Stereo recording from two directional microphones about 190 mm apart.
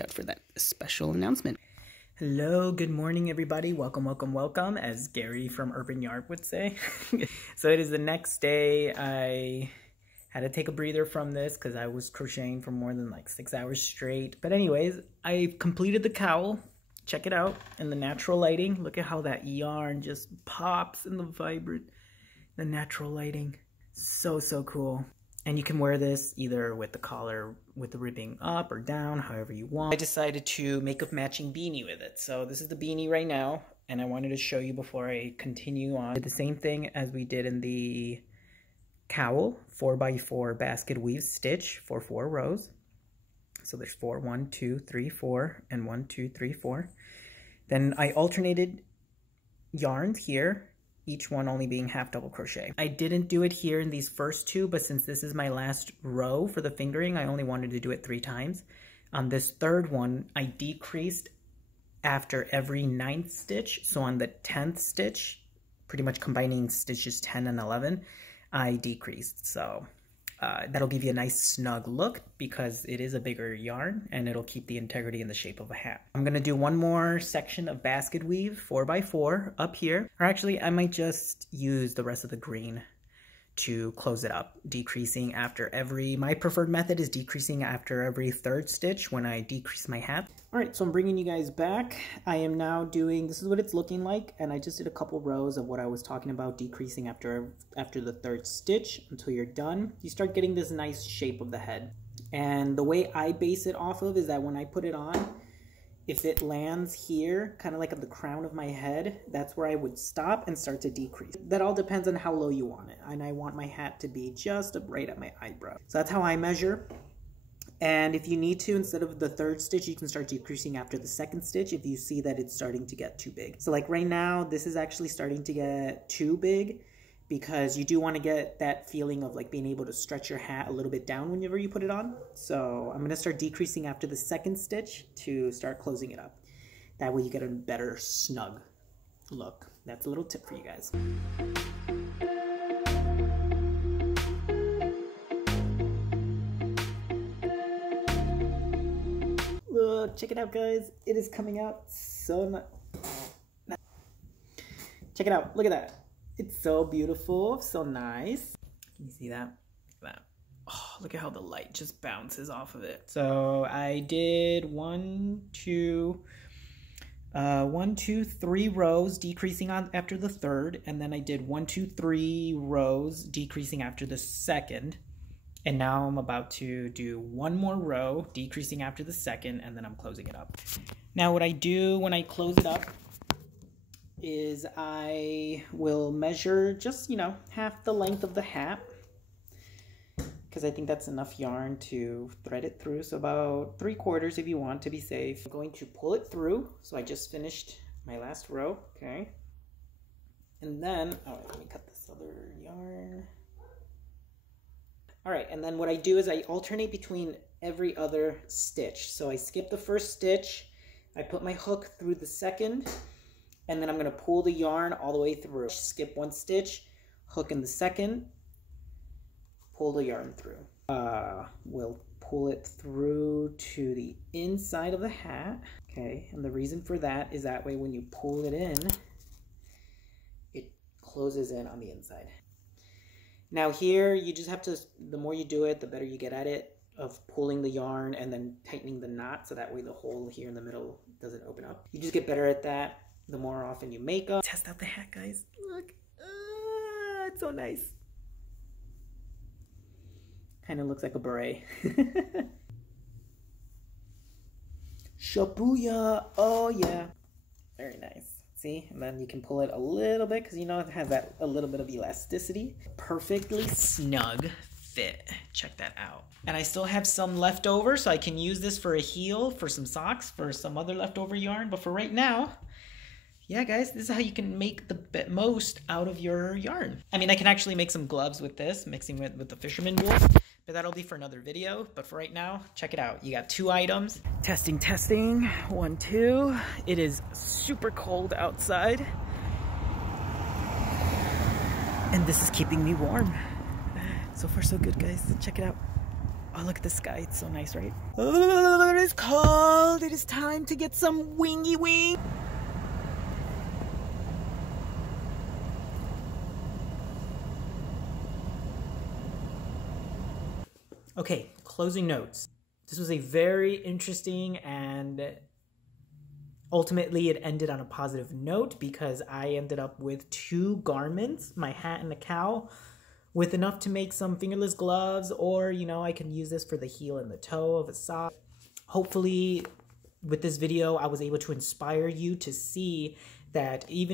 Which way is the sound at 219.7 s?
10° left (ahead or behind).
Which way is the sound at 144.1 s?
Centre (ahead or behind).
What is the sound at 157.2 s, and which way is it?
Speech, 25° right (ahead or behind).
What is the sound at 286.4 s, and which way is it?
Speech, centre (ahead or behind).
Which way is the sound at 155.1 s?
5° left (ahead or behind).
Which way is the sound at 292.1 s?
10° right (ahead or behind).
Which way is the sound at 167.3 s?
5° right (ahead or behind).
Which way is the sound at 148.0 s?
Centre (ahead or behind).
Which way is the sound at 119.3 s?
5° right (ahead or behind).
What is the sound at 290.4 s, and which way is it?
Waves, 40° right (ahead or behind).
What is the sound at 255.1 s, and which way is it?
Speech, 10° left (ahead or behind).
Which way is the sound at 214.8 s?
10° left (ahead or behind).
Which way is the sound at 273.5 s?
5° left (ahead or behind).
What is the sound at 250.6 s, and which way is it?
Speech, centre (ahead or behind).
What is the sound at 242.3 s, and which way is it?
Speech, 10° left (ahead or behind).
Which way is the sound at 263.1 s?
5° left (ahead or behind).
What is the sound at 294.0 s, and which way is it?
Speech, centre (ahead or behind).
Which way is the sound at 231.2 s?
5° left (ahead or behind).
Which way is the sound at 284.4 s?
10° right (ahead or behind).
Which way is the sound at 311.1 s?
10° left (ahead or behind).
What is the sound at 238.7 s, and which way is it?
Speech, 10° left (ahead or behind).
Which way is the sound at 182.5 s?
15° right (ahead or behind).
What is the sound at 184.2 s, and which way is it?
Speech, 10° left (ahead or behind).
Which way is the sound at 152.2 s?
5° left (ahead or behind).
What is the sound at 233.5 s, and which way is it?
Speech, 5° left (ahead or behind).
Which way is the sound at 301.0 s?
10° right (ahead or behind).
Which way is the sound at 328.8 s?
10° left (ahead or behind).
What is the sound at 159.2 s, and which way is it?
Speech, 5° left (ahead or behind).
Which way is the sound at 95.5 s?
5° right (ahead or behind).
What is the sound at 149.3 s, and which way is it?
Music, centre (ahead or behind).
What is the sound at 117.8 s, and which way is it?
Speech, centre (ahead or behind).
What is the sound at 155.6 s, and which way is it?
Speech, 5° left (ahead or behind).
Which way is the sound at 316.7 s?
10° left (ahead or behind).